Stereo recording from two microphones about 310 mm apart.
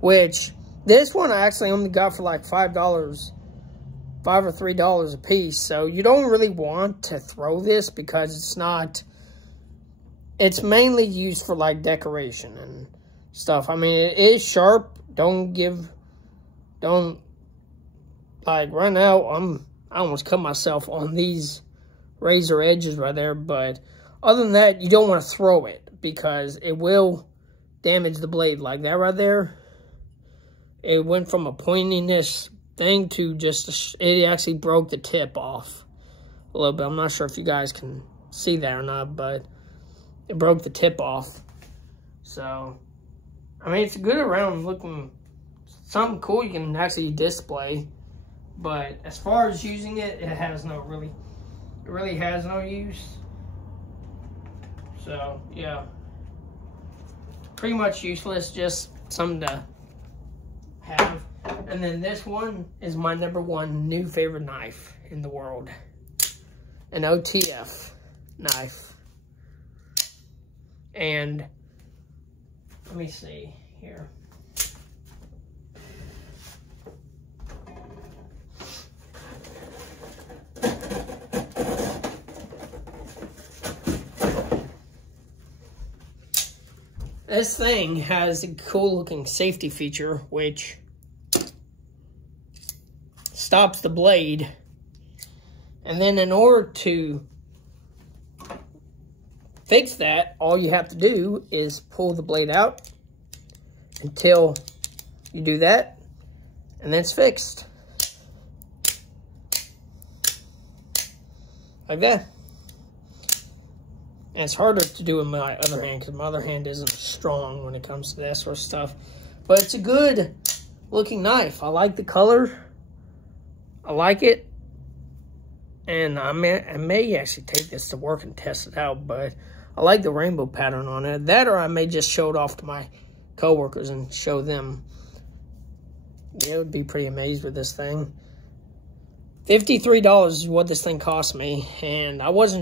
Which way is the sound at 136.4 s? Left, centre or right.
Centre.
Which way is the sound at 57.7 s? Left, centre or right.
Centre.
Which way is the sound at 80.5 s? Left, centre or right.
Centre.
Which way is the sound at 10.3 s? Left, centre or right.
Centre.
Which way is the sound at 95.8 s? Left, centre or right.
Centre.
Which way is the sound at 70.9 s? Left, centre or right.
Centre.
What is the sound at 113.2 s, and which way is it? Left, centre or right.
Scissors, centre.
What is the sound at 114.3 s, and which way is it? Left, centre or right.
Speech, centre.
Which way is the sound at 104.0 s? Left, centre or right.
Centre.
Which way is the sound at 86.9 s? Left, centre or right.
Centre.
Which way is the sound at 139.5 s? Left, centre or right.
Centre.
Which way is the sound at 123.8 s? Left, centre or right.
Centre.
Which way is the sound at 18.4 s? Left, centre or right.
Centre.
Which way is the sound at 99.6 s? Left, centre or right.
Centre.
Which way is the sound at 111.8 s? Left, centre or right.
Centre.